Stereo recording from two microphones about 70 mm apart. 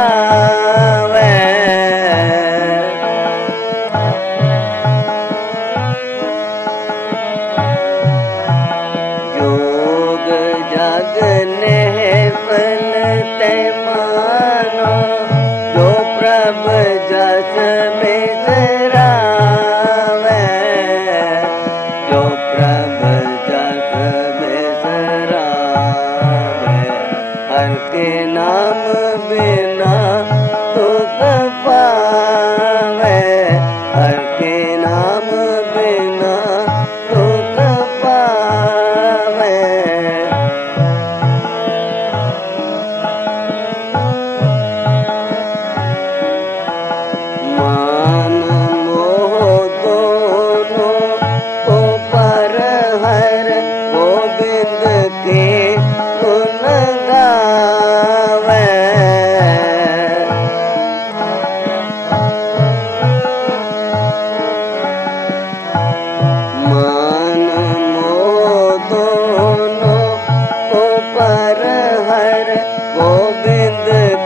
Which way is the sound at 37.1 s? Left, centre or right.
Left.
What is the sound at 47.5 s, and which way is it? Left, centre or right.
Music, left.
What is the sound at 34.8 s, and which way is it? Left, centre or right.
Music, left.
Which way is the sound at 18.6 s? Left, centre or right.
Left.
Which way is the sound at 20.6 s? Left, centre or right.
Left.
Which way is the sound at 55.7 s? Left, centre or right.
Left.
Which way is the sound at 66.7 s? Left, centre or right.
Left.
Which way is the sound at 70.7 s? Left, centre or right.
Left.